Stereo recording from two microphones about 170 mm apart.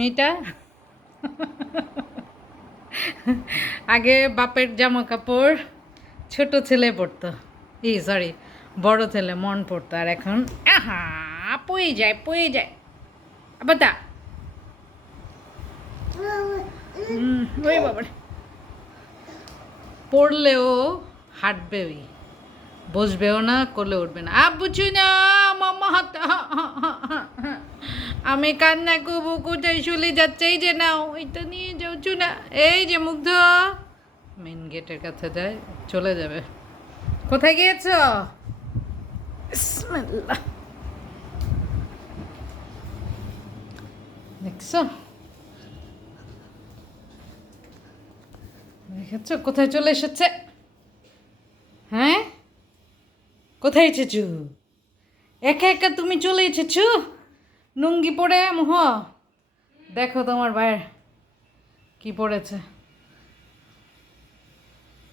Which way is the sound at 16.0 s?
5° right (ahead or behind).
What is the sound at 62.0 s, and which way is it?
A woman's voice, 5° right (ahead or behind).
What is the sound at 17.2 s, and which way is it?
A man's voice, 10° right (ahead or behind).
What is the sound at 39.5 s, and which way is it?
Speech, 20° left (ahead or behind).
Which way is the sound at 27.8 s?
Centre (ahead or behind).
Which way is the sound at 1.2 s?
10° left (ahead or behind).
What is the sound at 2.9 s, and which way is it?
A man's voice, 10° left (ahead or behind).